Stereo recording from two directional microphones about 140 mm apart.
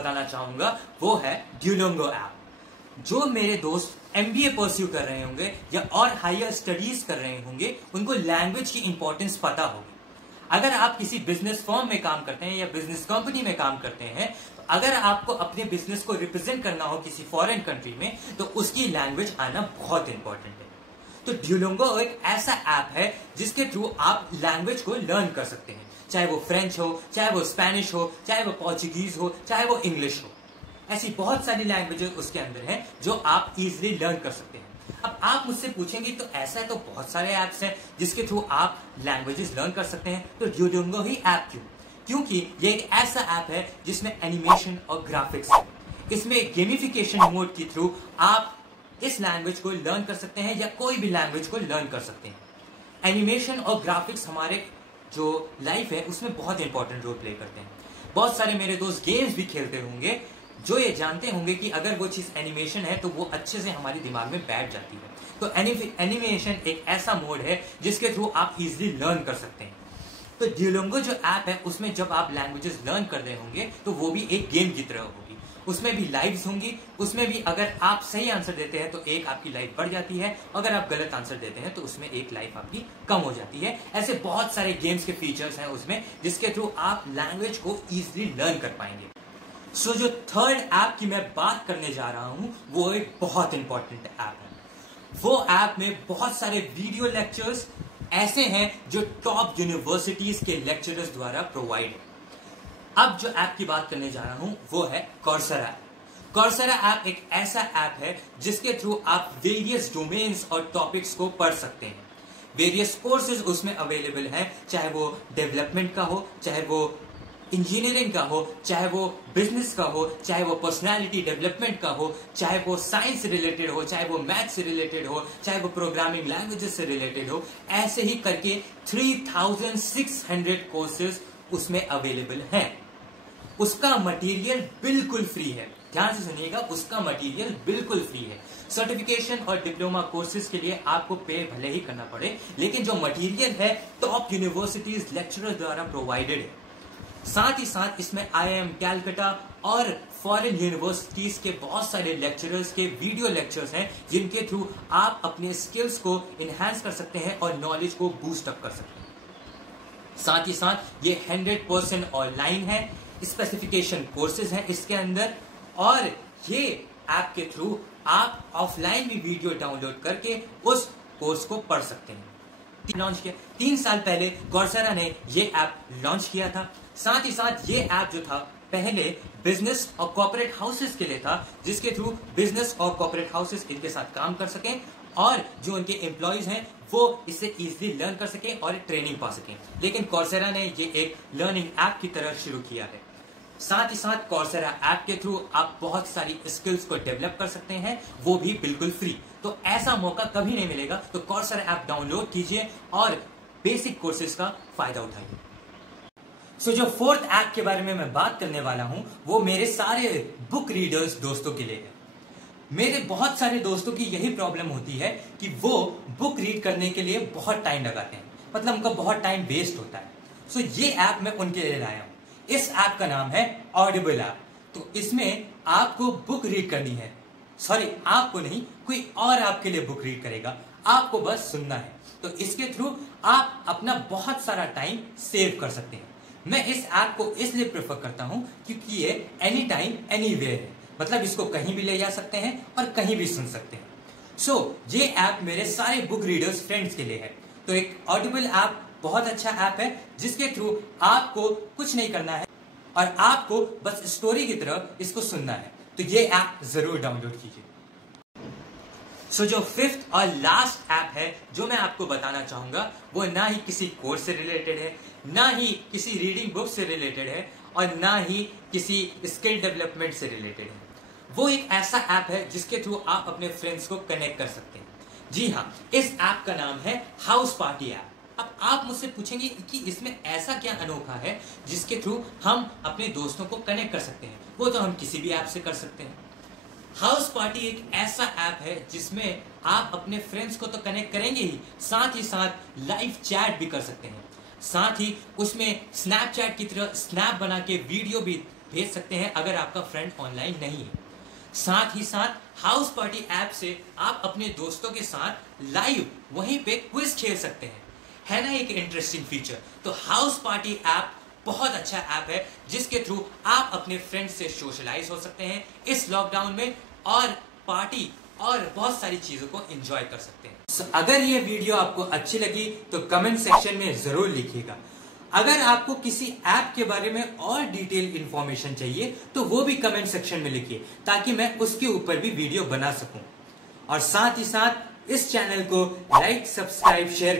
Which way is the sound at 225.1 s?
15° right (ahead or behind).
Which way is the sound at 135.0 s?
20° right (ahead or behind).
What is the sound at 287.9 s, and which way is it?
Speech, 25° right (ahead or behind).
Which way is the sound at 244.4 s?
20° right (ahead or behind).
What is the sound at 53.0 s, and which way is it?
Speech, 15° right (ahead or behind).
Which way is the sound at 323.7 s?
15° right (ahead or behind).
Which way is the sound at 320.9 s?
15° right (ahead or behind).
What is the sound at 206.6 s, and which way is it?
A man's voice, 15° right (ahead or behind).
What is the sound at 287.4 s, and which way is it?
Speech, 35° right (ahead or behind).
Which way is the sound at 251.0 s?
15° right (ahead or behind).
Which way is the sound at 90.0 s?
20° right (ahead or behind).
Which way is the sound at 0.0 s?
15° right (ahead or behind).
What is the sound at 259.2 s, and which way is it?
A man's voice, 15° right (ahead or behind).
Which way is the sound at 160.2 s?
25° right (ahead or behind).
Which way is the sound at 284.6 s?
30° right (ahead or behind).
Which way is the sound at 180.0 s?
15° right (ahead or behind).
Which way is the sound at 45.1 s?
20° right (ahead or behind).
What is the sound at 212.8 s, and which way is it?
A man's voice, 15° right (ahead or behind).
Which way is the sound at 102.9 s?
20° right (ahead or behind).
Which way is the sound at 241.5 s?
20° right (ahead or behind).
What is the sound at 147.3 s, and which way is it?
A man's voice, 25° right (ahead or behind).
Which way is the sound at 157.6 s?
20° right (ahead or behind).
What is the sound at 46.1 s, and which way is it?
Speech, 20° right (ahead or behind).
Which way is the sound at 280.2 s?
30° right (ahead or behind).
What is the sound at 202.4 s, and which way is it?
A man's voice, 20° right (ahead or behind).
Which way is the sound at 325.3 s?
20° right (ahead or behind).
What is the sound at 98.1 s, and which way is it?
A woman's voice, 30° right (ahead or behind).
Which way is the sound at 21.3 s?
20° right (ahead or behind).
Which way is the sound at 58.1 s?
25° right (ahead or behind).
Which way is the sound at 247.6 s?
20° right (ahead or behind).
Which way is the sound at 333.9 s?
15° right (ahead or behind).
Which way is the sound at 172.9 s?
15° right (ahead or behind).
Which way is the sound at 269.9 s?
25° right (ahead or behind).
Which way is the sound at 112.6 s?
25° right (ahead or behind).